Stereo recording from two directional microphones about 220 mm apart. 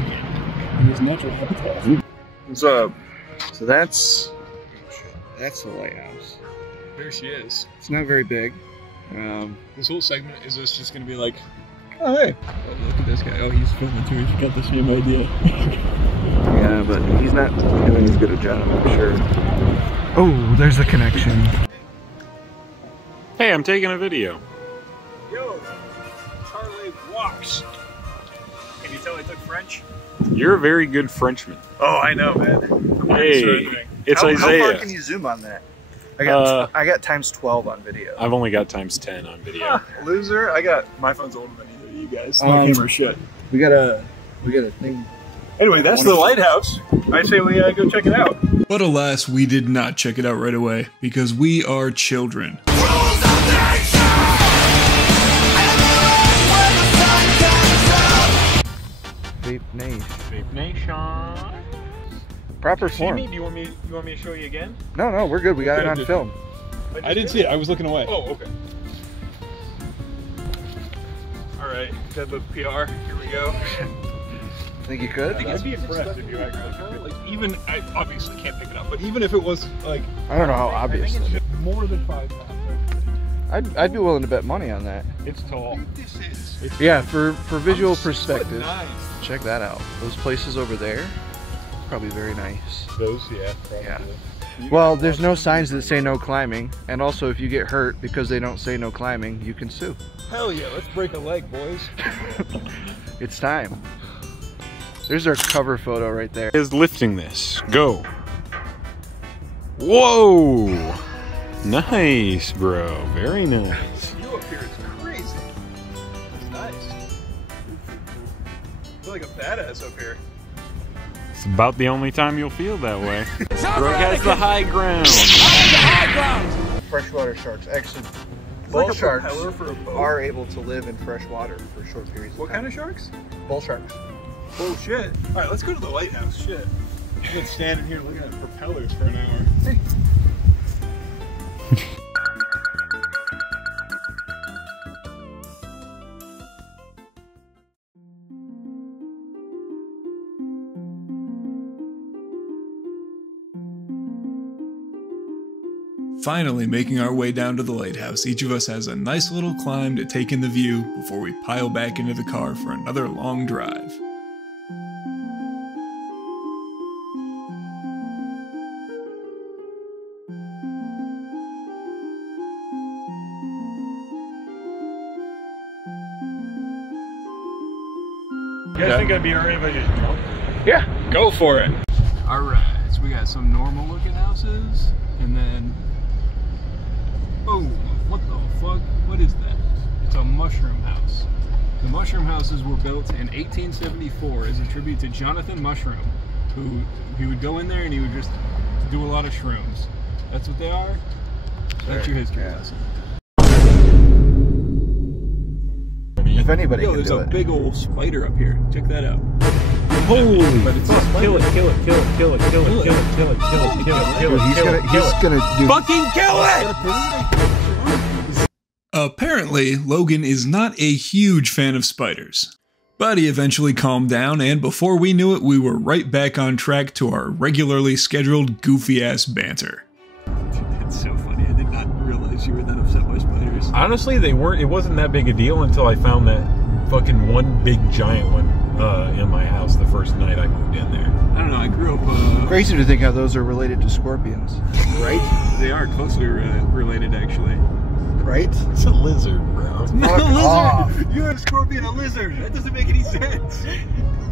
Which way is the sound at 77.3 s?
20° left (ahead or behind).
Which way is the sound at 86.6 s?
Centre (ahead or behind).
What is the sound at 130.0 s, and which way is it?
Speech, 5° right (ahead or behind).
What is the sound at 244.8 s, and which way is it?
Speech, 15° left (ahead or behind).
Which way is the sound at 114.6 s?
Centre (ahead or behind).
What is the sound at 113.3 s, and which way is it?
Speech, 20° left (ahead or behind).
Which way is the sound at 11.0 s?
25° left (ahead or behind).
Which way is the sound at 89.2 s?
Centre (ahead or behind).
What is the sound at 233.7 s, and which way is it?
Speech, 5° left (ahead or behind).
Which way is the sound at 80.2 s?
Centre (ahead or behind).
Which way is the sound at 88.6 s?
20° left (ahead or behind).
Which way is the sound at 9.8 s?
55° left (ahead or behind).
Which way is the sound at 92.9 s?
55° left (ahead or behind).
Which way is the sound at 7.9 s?
35° left (ahead or behind).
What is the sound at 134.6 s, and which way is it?
Speech, centre (ahead or behind).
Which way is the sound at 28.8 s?
Centre (ahead or behind).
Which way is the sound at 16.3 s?
Centre (ahead or behind).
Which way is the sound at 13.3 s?
50° left (ahead or behind).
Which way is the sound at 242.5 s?
Centre (ahead or behind).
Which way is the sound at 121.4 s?
5° left (ahead or behind).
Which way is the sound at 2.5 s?
15° left (ahead or behind).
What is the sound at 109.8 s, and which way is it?
Speech, 5° left (ahead or behind).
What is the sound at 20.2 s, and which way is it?
Speech, 5° left (ahead or behind).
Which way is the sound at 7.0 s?
55° left (ahead or behind).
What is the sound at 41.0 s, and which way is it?
Speech, 15° left (ahead or behind).